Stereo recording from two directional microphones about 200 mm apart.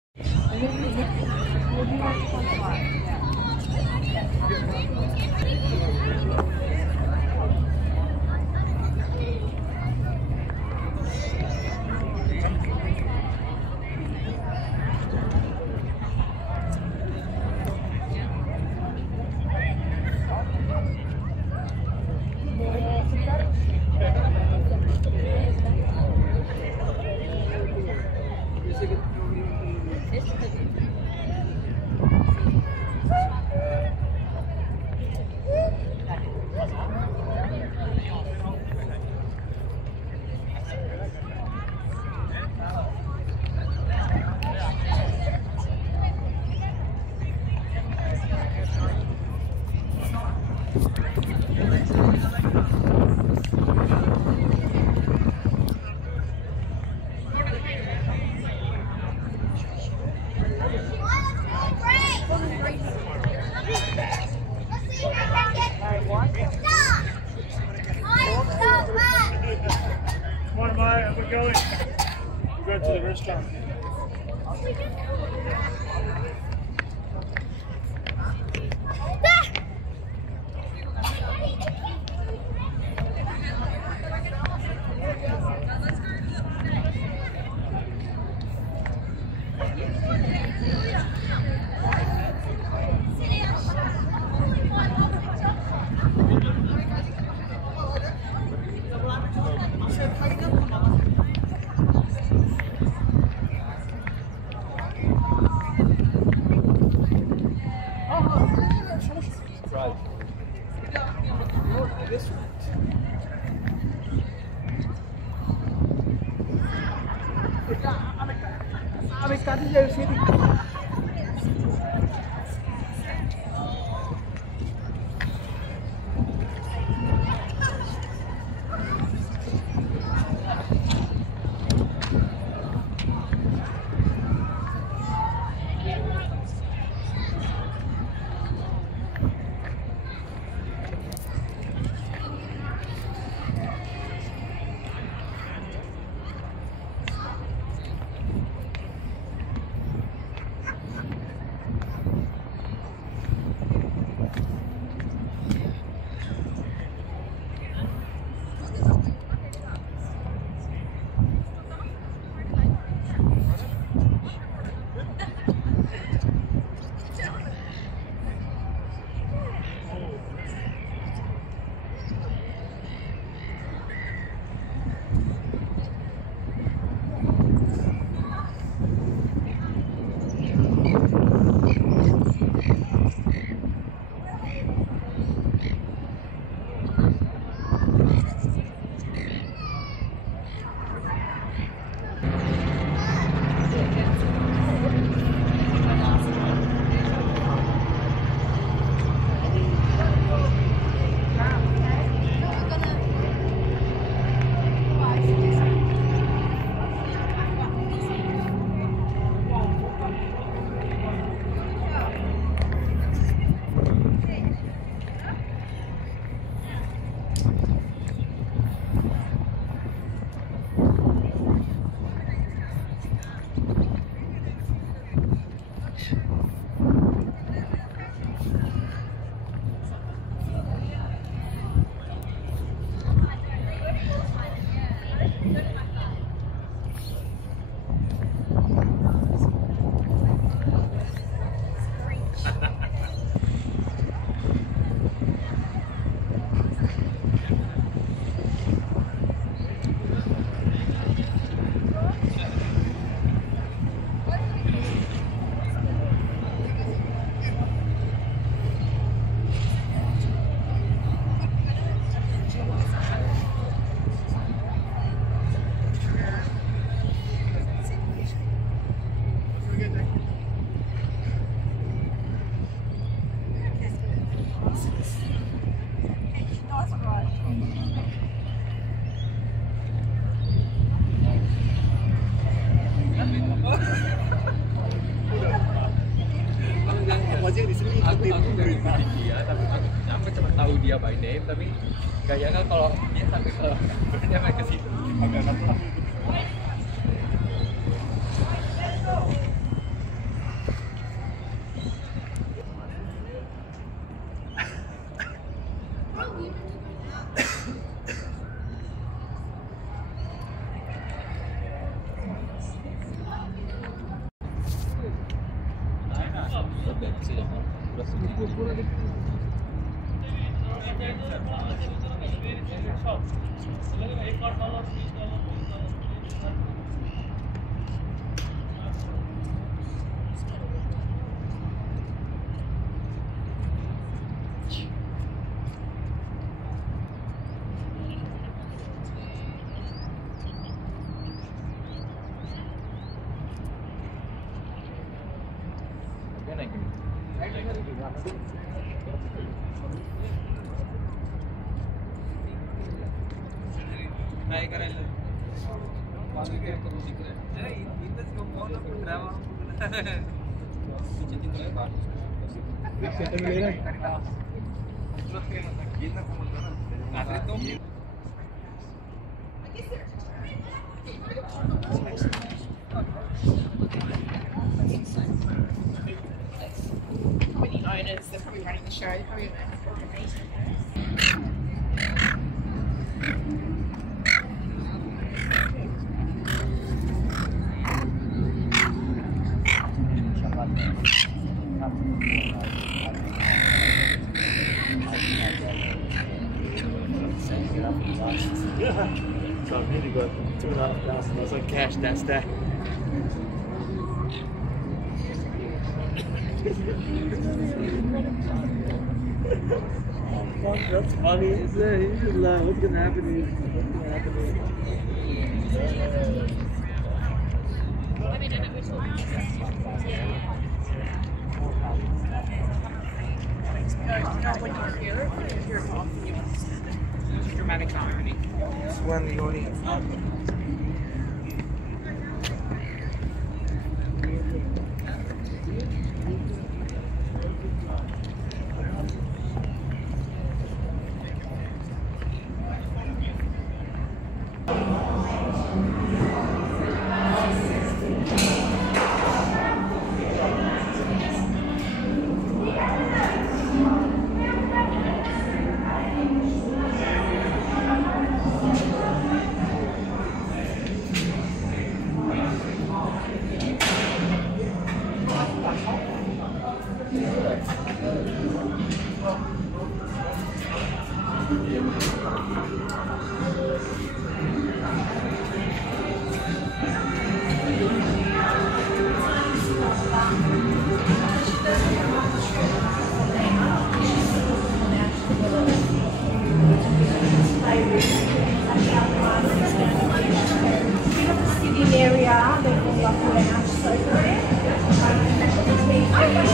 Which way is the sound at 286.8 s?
55° right (ahead or behind).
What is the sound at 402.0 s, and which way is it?
Speech, 50° right (ahead or behind).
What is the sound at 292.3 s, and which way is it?
Speech, 50° right (ahead or behind).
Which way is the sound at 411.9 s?
60° right (ahead or behind).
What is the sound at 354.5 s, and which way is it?
Vehicle, 30° right (ahead or behind).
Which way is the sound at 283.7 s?
50° right (ahead or behind).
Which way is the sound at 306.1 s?
55° right (ahead or behind).